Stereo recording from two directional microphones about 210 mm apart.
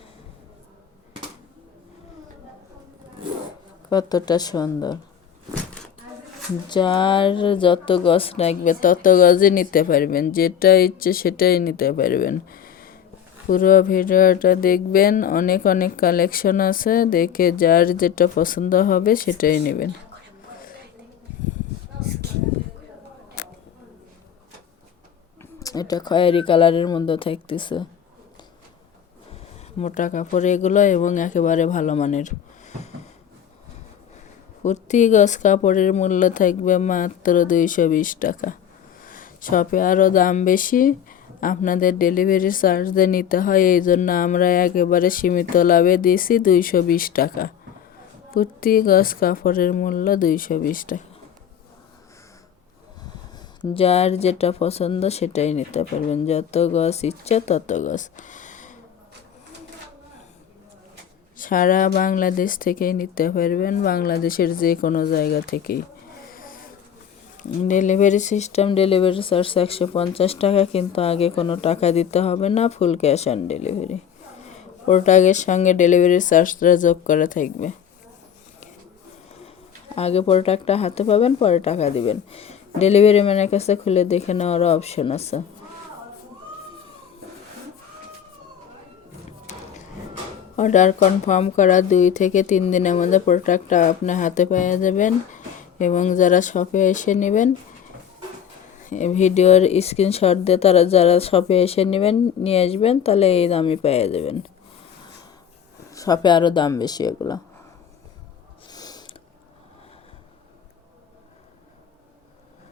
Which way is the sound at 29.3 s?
30° left (ahead or behind).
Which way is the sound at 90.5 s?
35° left (ahead or behind).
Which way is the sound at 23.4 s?
50° left (ahead or behind).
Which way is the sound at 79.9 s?
30° left (ahead or behind).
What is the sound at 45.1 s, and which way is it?
Speech, 40° left (ahead or behind).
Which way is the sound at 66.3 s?
40° left (ahead or behind).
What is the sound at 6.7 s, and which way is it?
Speech, 20° left (ahead or behind).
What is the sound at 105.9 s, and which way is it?
Speech, 15° left (ahead or behind).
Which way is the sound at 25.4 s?
15° left (ahead or behind).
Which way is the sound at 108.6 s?
20° left (ahead or behind).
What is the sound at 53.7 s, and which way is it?
Speech, 30° left (ahead or behind).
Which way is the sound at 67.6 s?
35° left (ahead or behind).